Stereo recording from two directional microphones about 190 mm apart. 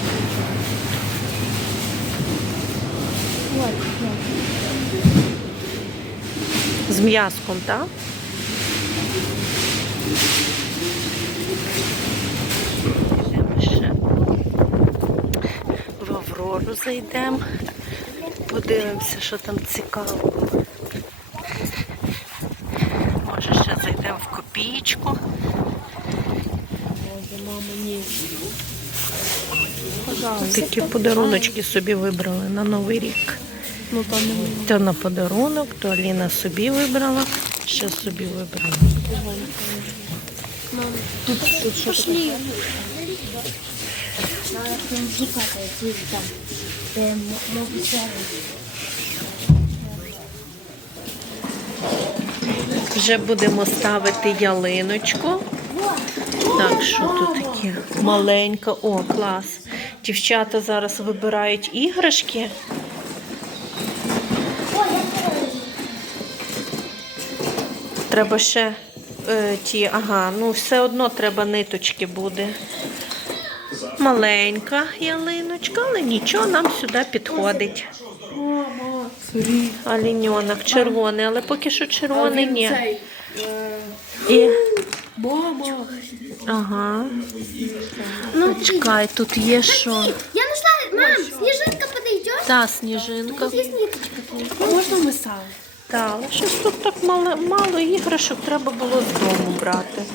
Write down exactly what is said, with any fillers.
З м'язком, так? Ще в Аврору зайдемо, подивимося, що там цікавого. Може ще зайдемо в Копійку. Такі подаруночки собі вибрали на Новий рік. Ну, то, не то на подарунок, то Аліна собі вибрала, ще собі вибрала. Тут, тут пошли. Вже будемо ставити ялиночку. Так, що тут таке? Маленька. О, клас. Дівчата зараз вибирають іграшки. Треба ще е, ті, ага, ну все одно треба ниточки буде. Маленька ялиночка, але нічого, нам сюди підходить. Аліньонок червоний, але поки що червоний ні. І... Ага. Ну, чекай, тут є що. Я знайшла, мам, сніжинка підійде? Так, сніжинка. Тут є ниточка. Можна ми сам? Так, але щось тут так мало, мало іграшок, треба було з дому брати.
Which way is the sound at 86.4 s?
5° left (ahead or behind).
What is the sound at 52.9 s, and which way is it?
Speech, 5° left (ahead or behind).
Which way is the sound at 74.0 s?
5° left (ahead or behind).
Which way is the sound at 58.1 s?
30° left (ahead or behind).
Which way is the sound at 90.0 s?
80° left.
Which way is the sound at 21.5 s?
Centre (ahead or behind).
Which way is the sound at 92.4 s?
25° left (ahead or behind).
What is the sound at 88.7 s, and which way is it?
Speech, 15° left (ahead or behind).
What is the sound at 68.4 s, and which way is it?
A woman's voice, 5° left (ahead or behind).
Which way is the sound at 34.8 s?
10° right (ahead or behind).